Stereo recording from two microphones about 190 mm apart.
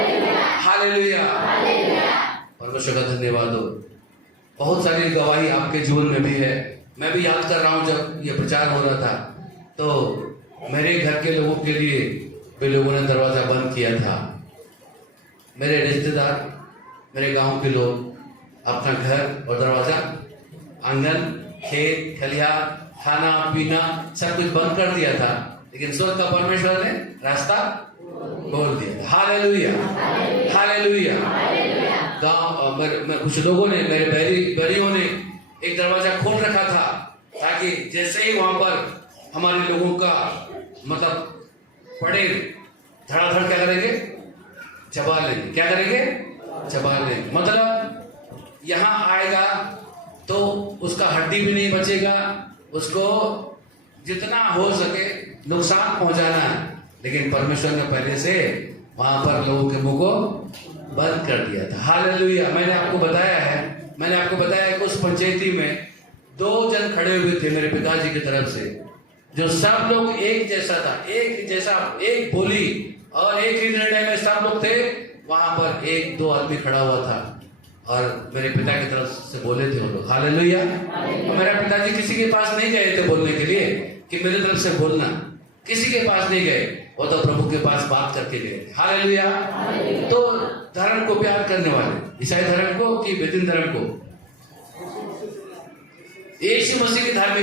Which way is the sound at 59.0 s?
45° left (ahead or behind).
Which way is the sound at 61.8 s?
45° left (ahead or behind).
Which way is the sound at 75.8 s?
45° left (ahead or behind).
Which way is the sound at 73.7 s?
45° left (ahead or behind).